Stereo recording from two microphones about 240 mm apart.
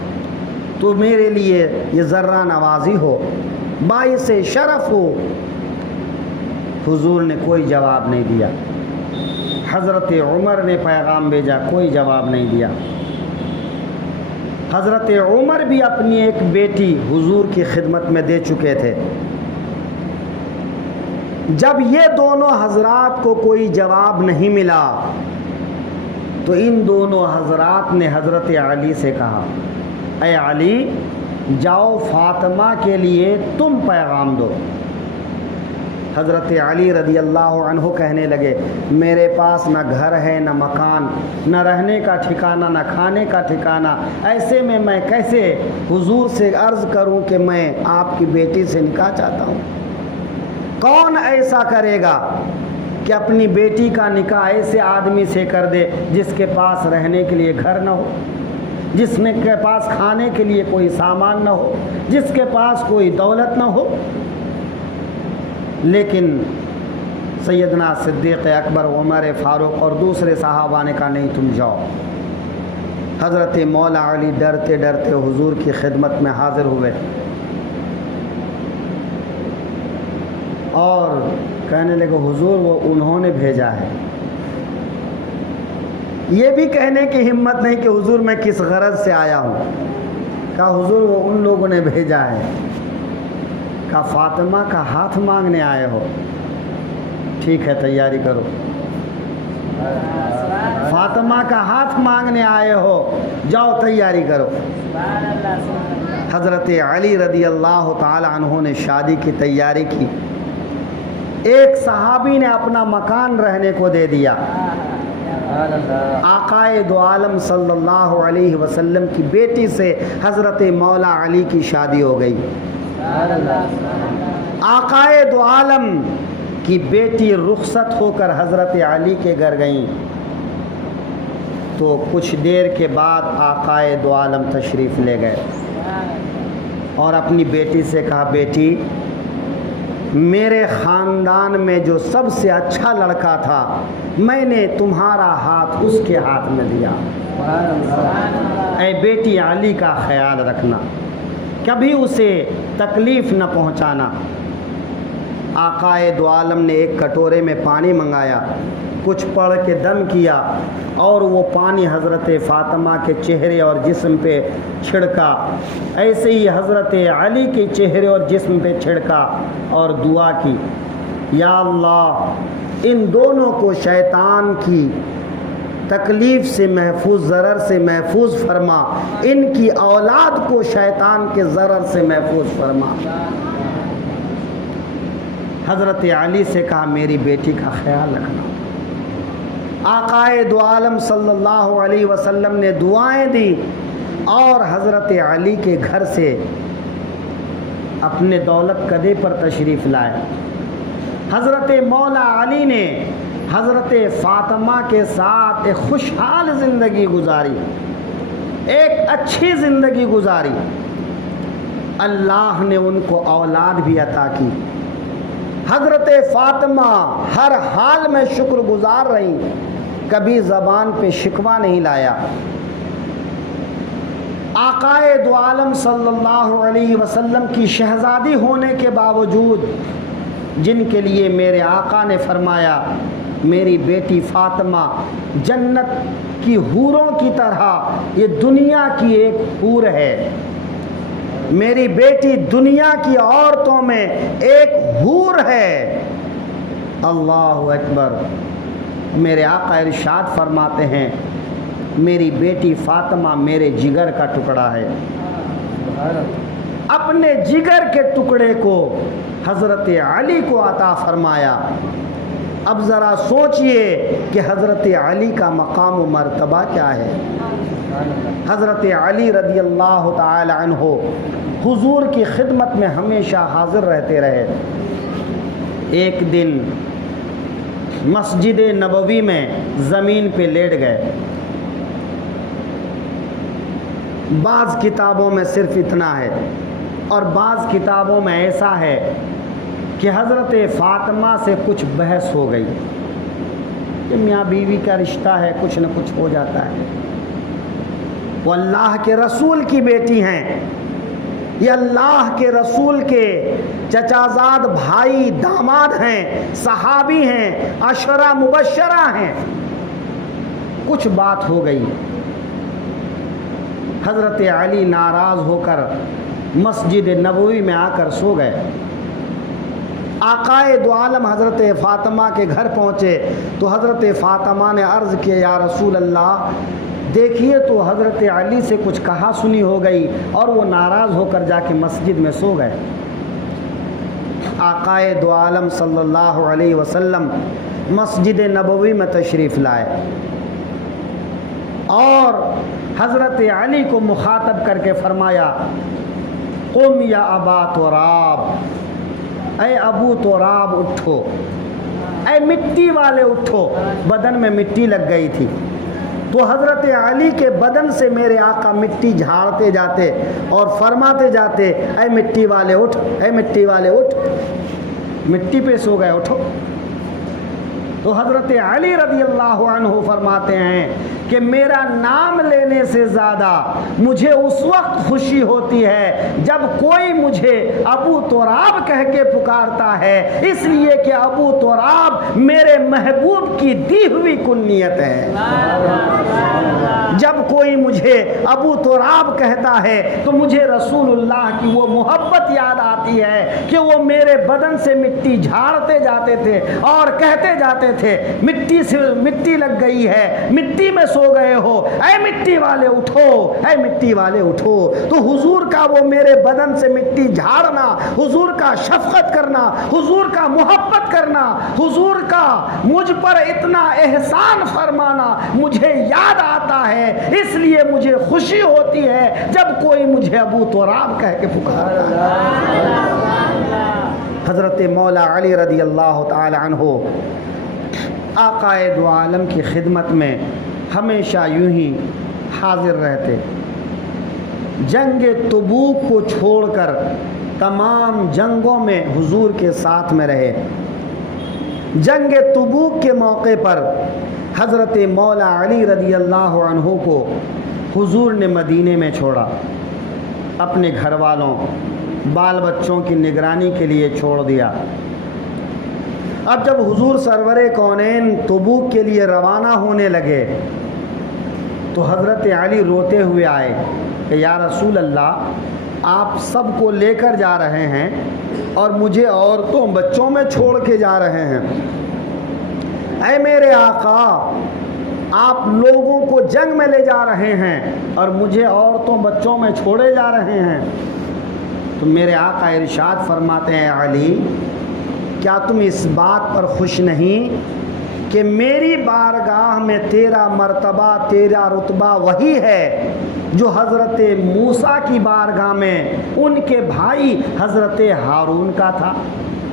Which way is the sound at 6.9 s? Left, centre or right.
Left.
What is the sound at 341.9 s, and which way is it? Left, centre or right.
A man's voice, left.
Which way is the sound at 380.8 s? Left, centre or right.
Left.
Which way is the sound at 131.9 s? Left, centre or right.
Left.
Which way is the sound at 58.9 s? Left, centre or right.
Left.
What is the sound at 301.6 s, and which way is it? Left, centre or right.
A man's voice, left.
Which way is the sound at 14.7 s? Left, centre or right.
Left.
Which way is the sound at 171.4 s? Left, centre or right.
Left.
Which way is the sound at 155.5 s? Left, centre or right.
Left.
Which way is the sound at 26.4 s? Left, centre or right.
Left.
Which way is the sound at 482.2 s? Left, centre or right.
Left.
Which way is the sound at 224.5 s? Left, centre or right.
Left.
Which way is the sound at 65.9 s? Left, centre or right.
Left.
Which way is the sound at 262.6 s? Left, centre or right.
Left.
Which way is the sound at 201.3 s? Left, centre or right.
Left.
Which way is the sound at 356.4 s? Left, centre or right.
Left.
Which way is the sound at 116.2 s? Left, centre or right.
Left.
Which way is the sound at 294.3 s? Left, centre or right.
Left.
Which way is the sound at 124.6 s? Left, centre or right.
Left.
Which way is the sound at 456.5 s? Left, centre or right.
Left.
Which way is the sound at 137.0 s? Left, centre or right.
Left.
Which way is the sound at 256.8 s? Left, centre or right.
Left.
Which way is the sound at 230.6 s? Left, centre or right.
Left.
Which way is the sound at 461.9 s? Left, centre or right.
Left.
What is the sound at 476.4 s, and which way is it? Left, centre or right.
A man's voice, left.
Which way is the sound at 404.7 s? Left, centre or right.
Left.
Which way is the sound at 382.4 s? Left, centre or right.
Left.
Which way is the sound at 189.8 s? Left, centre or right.
Left.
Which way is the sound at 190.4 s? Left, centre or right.
Left.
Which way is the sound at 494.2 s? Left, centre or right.
Left.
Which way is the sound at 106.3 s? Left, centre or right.
Left.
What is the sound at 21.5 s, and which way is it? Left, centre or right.
A man's voice, left.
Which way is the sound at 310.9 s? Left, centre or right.
Left.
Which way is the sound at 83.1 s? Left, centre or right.
Left.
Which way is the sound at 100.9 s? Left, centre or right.
Left.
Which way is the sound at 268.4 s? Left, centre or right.
Left.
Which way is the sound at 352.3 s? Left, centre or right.
Left.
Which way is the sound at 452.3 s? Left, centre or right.
Left.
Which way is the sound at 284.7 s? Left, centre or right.
Left.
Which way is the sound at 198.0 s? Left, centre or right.
Left.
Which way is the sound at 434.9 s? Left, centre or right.
Left.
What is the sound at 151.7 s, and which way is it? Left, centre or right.
A man's voice, left.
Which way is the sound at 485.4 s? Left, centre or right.
Left.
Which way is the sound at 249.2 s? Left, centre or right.
Left.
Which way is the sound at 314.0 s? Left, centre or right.
Left.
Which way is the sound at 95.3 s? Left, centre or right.
Left.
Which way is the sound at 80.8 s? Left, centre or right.
Left.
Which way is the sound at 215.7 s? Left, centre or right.
Left.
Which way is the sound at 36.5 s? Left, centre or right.
Left.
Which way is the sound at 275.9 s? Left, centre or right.
Left.